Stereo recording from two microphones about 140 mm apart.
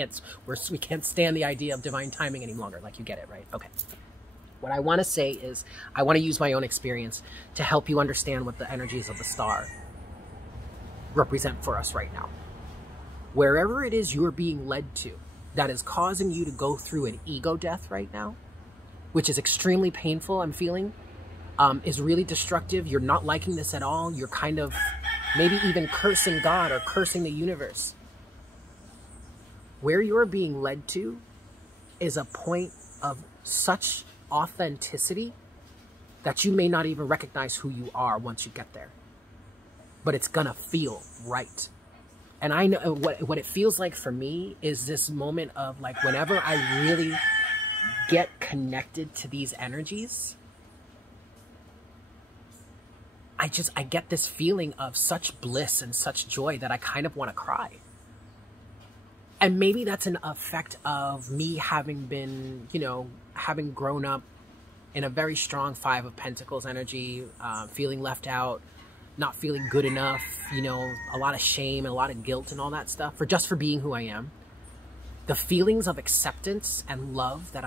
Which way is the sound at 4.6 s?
Centre (ahead or behind).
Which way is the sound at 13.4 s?
15° right (ahead or behind).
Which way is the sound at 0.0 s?
10° right (ahead or behind).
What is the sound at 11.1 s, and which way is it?
Speech, 15° right (ahead or behind).